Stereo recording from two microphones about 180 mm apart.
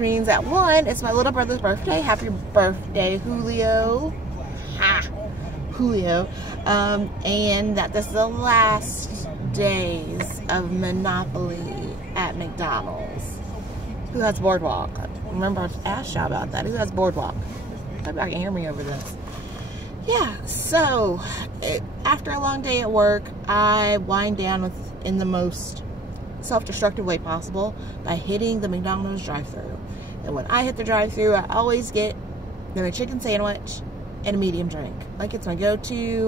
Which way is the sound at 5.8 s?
20° right (ahead or behind).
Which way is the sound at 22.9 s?
15° right (ahead or behind).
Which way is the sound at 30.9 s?
15° right (ahead or behind).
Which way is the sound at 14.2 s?
10° right (ahead or behind).